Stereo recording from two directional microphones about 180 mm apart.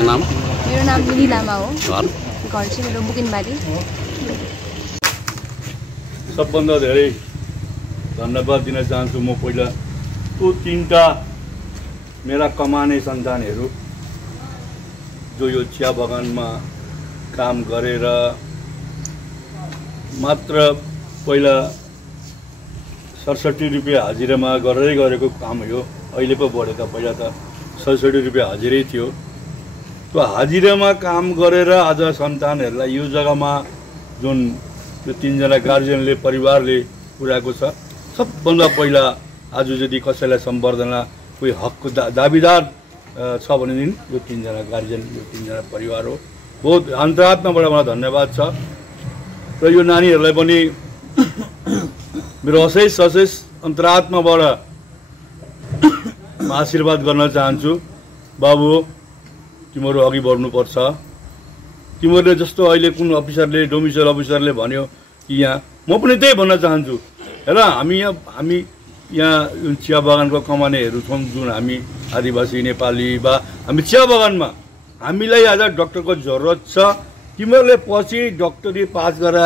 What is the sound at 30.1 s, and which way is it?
A man's voice, centre (ahead or behind).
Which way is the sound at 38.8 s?
Centre (ahead or behind).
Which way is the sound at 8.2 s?
5° left (ahead or behind).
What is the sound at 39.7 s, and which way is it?
Speech, 5° left (ahead or behind).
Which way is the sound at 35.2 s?
10° left (ahead or behind).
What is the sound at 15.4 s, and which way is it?
Speech, 10° left (ahead or behind).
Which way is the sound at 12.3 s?
10° left (ahead or behind).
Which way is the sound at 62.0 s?
5° left (ahead or behind).